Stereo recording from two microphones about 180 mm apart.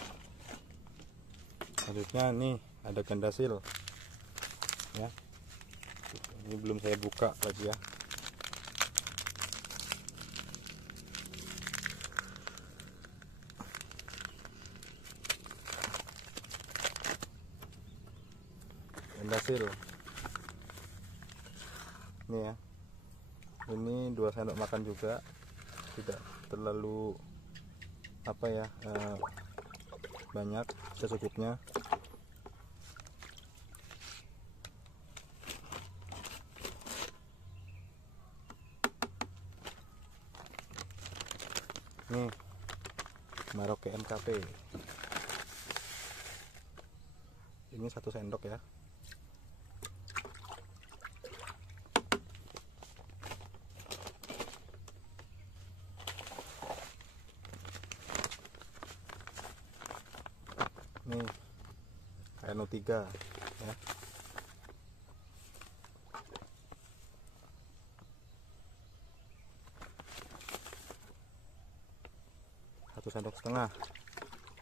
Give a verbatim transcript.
Selanjutnya nih ada ganda seal ya, ini belum saya buka lagi ya. Ganda seal ini ya, ini dua sendok makan juga, tidak terlalu apa ya, eh, banyak, secukupnya. Nih Maroke M K P, ini satu sendok ya. Nih K N O tiga ya. Satu sendok setengah.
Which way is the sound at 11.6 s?
10° right (ahead or behind).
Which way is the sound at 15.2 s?
25° right (ahead or behind).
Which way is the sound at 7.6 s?
15° right (ahead or behind).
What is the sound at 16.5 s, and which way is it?
Crumpling, 40° right (ahead or behind).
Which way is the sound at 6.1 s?
30° right (ahead or behind).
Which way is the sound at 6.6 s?
55° right (ahead or behind).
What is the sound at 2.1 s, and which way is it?
Speech, 35° right (ahead or behind).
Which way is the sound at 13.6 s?
20° right (ahead or behind).